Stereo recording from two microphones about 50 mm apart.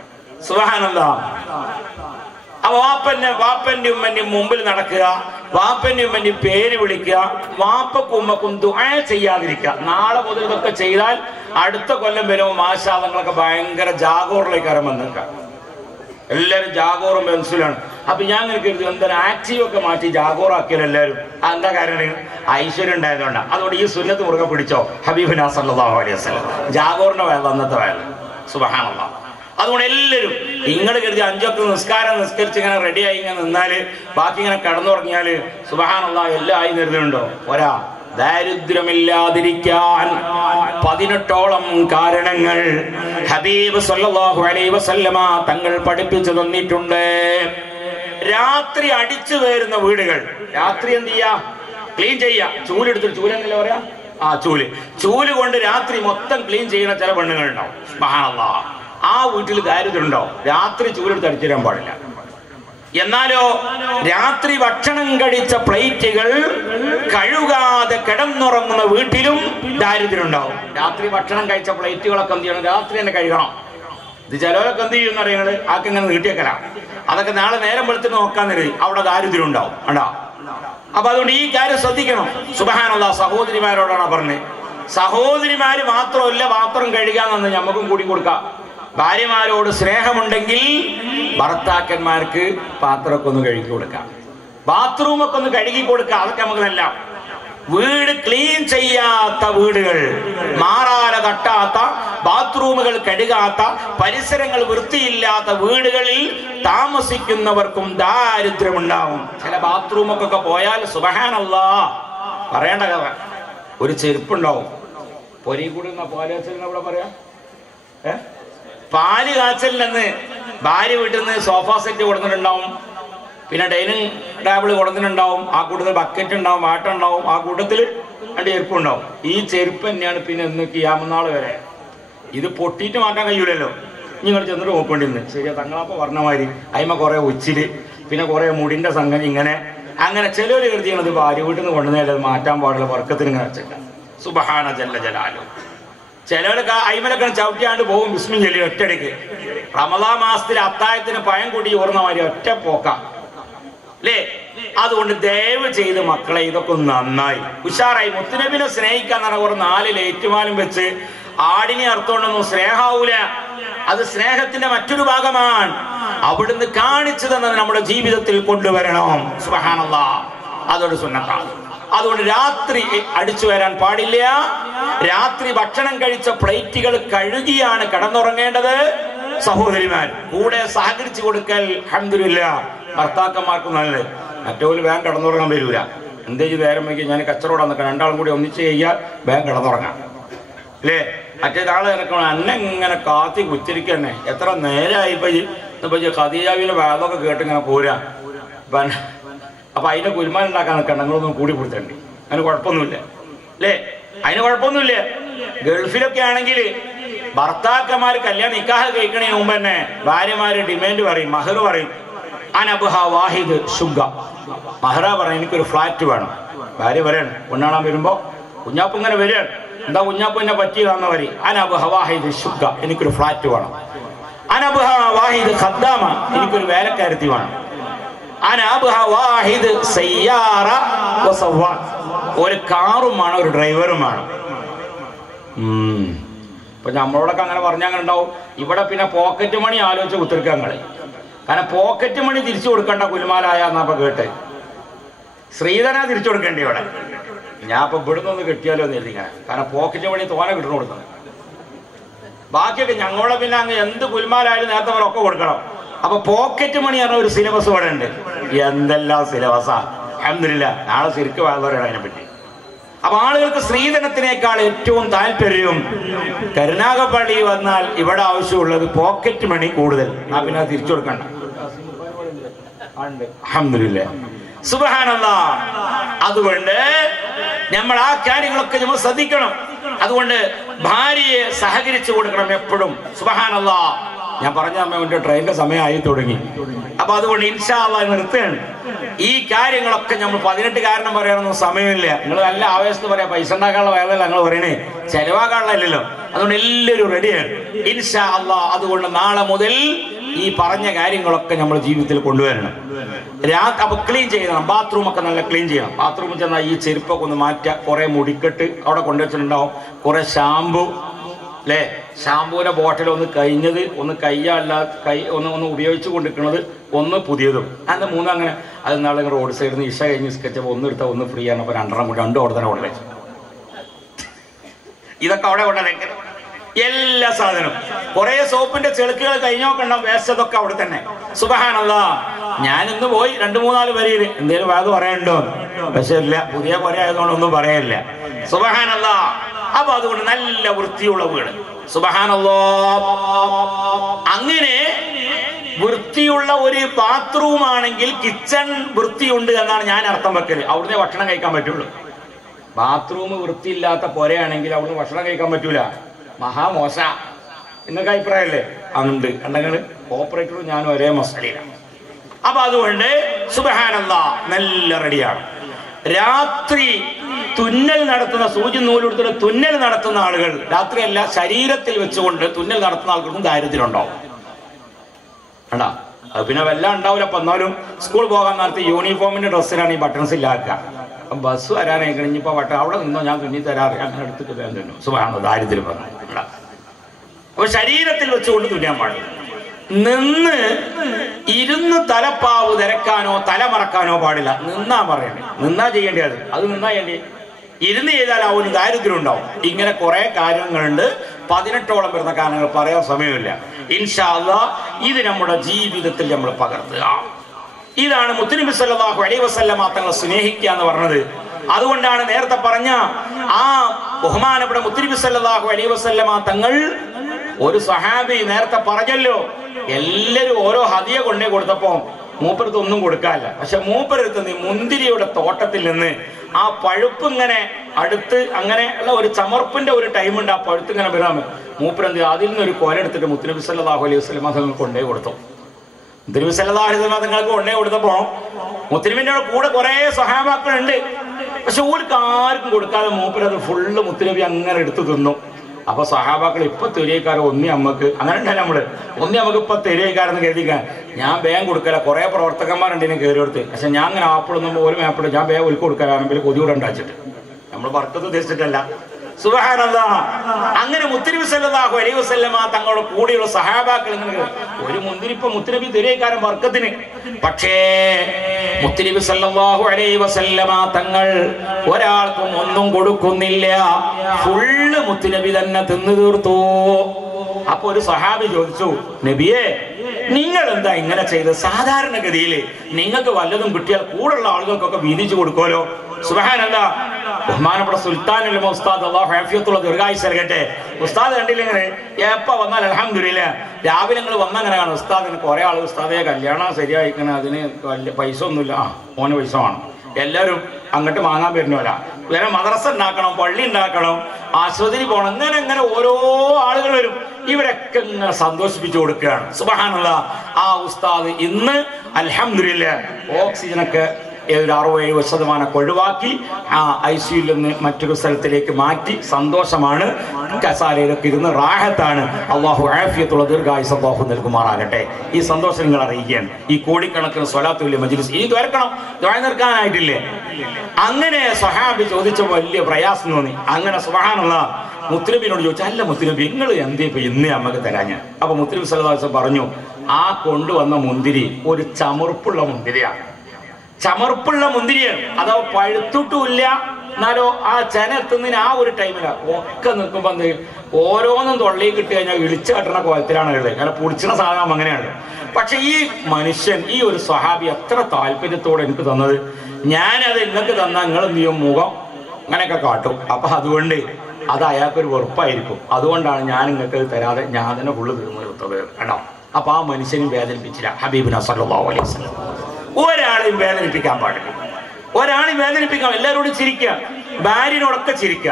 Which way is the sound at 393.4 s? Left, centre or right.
Centre.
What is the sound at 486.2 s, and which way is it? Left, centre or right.
A man's voice, centre.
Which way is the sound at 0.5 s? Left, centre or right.
Centre.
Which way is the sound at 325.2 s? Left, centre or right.
Centre.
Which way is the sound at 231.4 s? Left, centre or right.
Centre.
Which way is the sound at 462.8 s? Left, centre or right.
Centre.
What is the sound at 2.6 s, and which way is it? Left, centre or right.
A man's voice, centre.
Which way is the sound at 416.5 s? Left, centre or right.
Centre.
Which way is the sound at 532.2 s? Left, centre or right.
Centre.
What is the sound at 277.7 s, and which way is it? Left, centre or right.
A man's voice, centre.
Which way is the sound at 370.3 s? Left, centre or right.
Centre.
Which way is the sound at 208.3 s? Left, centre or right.
Centre.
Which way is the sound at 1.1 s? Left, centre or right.
Centre.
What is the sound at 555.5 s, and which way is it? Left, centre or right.
A man's voice, centre.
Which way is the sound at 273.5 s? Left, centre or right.
Centre.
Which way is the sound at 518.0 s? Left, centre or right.
Centre.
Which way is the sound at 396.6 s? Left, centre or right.
Centre.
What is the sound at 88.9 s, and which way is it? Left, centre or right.
A man's voice, centre.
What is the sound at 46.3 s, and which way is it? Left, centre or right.
A man's voice, centre.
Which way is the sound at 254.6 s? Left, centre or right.
Centre.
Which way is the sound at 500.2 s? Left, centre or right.
Centre.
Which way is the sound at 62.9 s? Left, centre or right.
Centre.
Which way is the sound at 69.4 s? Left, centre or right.
Centre.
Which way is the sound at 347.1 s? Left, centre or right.
Centre.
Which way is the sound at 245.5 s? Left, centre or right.
Centre.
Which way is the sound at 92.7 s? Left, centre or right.
Centre.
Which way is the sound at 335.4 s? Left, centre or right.
Centre.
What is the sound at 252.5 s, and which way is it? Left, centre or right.
A man's voice, centre.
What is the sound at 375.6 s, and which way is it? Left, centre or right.
A man's voice, centre.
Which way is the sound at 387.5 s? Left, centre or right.
Centre.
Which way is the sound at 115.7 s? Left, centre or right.
Centre.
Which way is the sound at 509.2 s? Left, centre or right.
Centre.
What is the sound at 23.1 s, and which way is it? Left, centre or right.
A man's voice, centre.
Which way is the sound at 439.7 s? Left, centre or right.
Centre.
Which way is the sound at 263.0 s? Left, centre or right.
Centre.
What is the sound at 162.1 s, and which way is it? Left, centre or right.
A man's voice, centre.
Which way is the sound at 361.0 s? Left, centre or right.
Centre.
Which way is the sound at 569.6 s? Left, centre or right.
Centre.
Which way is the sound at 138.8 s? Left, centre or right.
Centre.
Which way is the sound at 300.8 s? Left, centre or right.
Centre.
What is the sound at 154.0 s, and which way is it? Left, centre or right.
A man's voice, centre.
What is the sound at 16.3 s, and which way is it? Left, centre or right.
A man's voice, centre.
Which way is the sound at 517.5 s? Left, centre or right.
Centre.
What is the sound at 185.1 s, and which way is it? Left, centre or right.
A man's voice, centre.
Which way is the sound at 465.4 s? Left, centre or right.
Centre.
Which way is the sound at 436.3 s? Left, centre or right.
Centre.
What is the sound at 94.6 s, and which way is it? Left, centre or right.
A man's voice, centre.